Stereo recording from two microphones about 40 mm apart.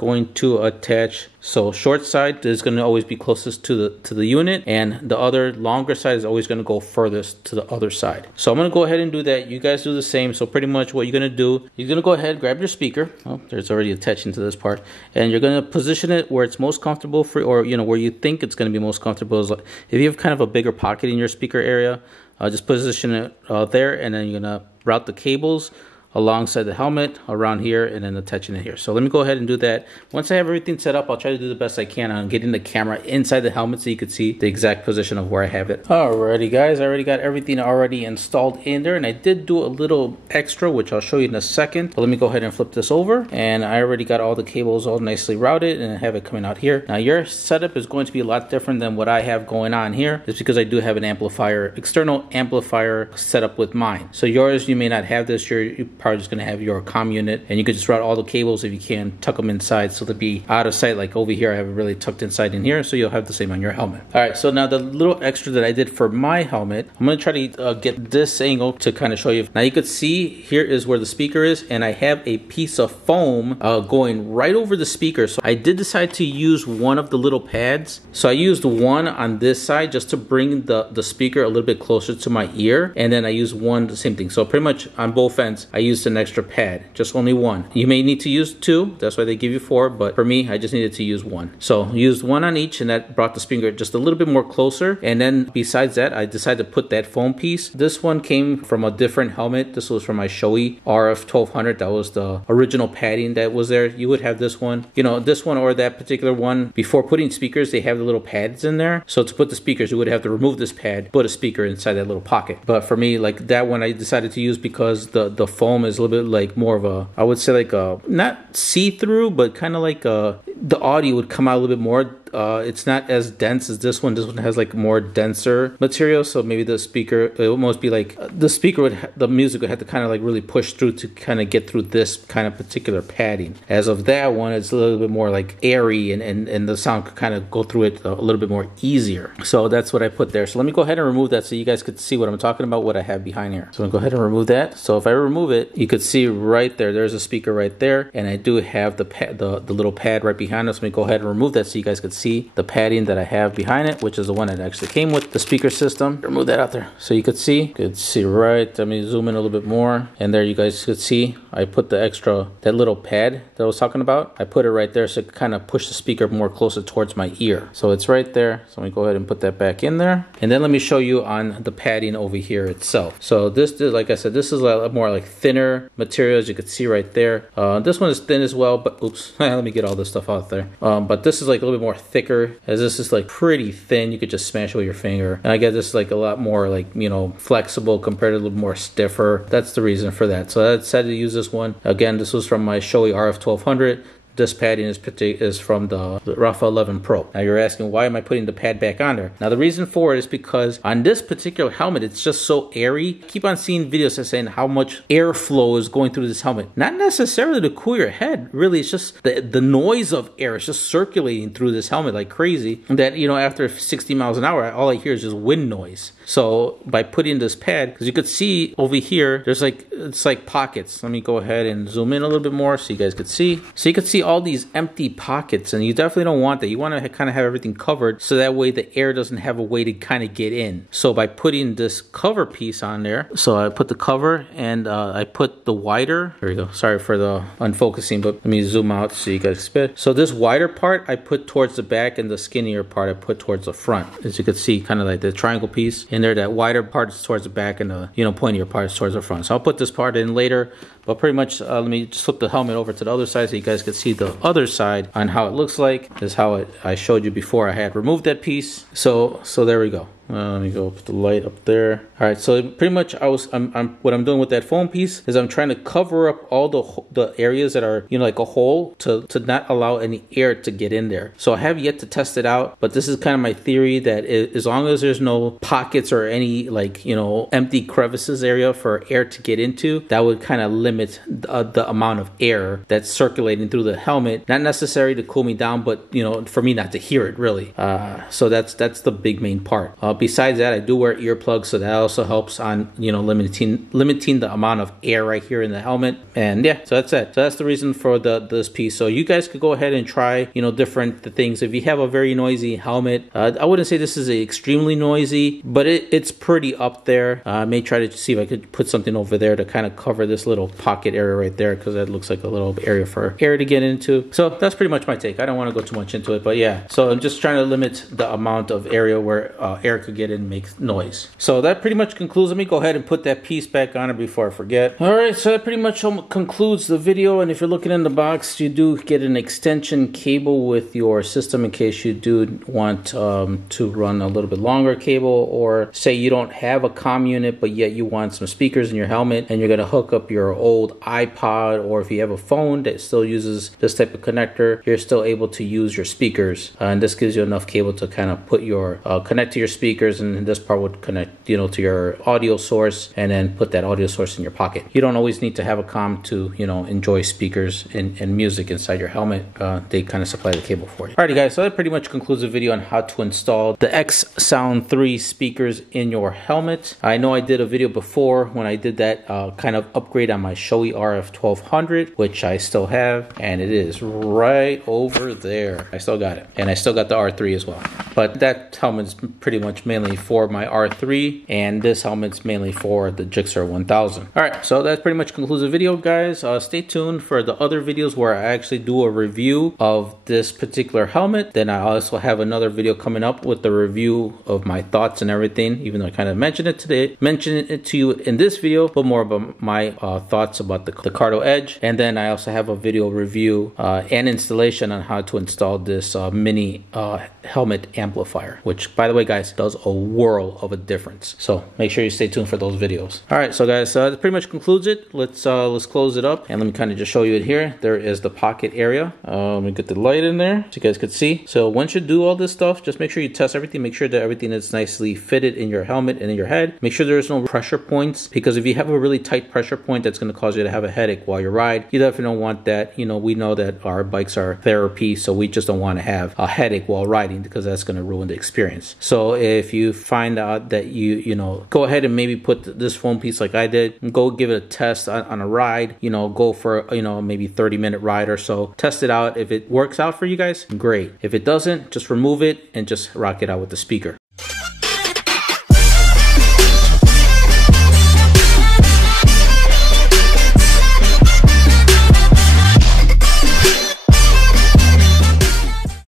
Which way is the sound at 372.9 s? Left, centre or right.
Centre.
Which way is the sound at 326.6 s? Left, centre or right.
Centre.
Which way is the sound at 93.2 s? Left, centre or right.
Centre.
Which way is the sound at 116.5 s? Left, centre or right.
Centre.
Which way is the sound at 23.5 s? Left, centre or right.
Right.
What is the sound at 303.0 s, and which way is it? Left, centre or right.
Speech, centre.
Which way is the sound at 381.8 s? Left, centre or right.
Centre.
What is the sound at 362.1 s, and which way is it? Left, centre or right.
Speech, right.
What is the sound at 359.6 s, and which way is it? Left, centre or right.
Speech, centre.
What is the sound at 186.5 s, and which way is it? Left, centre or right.
Speech, centre.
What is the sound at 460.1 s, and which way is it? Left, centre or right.
Music, centre.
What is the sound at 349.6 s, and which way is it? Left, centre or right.
Speech, centre.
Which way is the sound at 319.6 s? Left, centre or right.
Centre.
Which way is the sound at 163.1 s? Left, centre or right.
Centre.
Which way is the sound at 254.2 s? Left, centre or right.
Centre.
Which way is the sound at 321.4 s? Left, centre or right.
Centre.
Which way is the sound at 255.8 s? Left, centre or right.
Centre.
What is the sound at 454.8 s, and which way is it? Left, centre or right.
Music, centre.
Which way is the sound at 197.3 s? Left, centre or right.
Right.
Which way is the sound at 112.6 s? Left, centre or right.
Centre.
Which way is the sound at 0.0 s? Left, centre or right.
Right.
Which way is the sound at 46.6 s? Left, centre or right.
Right.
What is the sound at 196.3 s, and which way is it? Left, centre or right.
Speech, centre.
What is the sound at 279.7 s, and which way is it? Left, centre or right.
Speech, centre.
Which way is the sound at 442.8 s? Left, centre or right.
Centre.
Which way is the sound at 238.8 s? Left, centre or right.
Centre.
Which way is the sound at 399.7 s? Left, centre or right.
Centre.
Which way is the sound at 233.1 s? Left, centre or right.
Right.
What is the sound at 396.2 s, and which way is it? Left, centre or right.
Speech, centre.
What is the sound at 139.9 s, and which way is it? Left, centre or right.
Speech, centre.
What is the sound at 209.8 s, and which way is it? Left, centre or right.
Speech, centre.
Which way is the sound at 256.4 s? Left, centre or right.
Centre.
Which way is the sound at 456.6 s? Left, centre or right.
Centre.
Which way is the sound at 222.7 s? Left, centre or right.
Right.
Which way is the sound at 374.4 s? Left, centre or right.
Centre.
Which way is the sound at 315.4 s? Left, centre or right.
Centre.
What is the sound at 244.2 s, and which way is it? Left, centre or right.
Speech, right.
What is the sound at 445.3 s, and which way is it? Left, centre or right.
Speech, centre.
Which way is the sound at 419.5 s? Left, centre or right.
Centre.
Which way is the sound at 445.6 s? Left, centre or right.
Centre.